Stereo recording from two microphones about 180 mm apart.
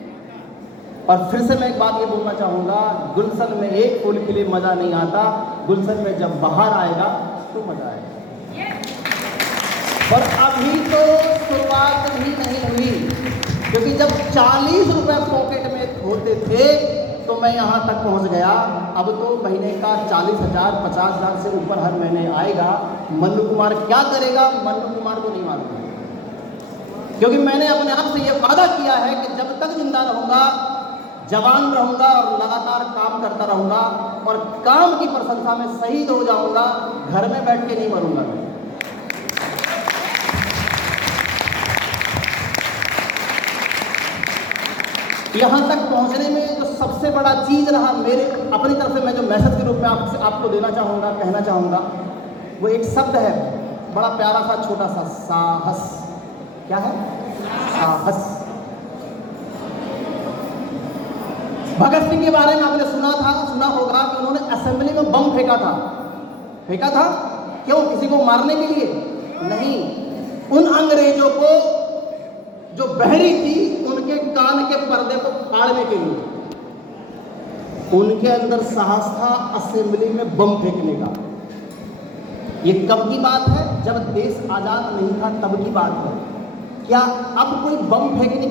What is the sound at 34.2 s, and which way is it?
A man's voice, 60° right (ahead or behind).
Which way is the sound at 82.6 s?
75° right (ahead or behind).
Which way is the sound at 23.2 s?
55° right (ahead or behind).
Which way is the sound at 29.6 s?
55° right (ahead or behind).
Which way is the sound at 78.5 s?
55° right (ahead or behind).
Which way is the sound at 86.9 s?
75° right (ahead or behind).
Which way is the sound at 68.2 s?
65° right (ahead or behind).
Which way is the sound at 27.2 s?
55° right (ahead or behind).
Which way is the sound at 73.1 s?
50° right (ahead or behind).